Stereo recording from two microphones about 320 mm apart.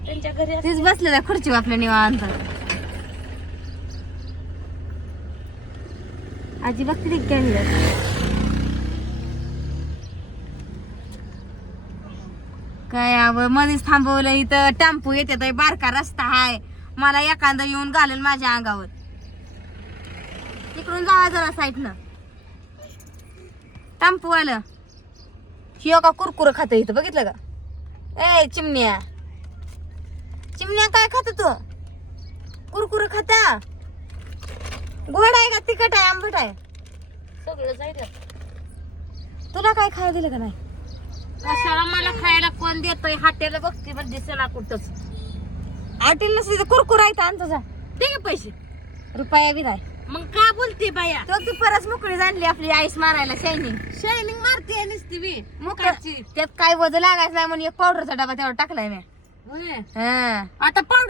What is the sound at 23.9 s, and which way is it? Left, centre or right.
A woman's voice, centre.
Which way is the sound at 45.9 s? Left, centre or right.
Centre.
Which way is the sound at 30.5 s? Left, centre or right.
Centre.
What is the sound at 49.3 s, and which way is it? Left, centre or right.
Speech, centre.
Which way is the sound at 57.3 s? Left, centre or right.
Centre.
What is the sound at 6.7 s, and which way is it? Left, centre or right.
Speech, centre.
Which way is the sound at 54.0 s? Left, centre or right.
Centre.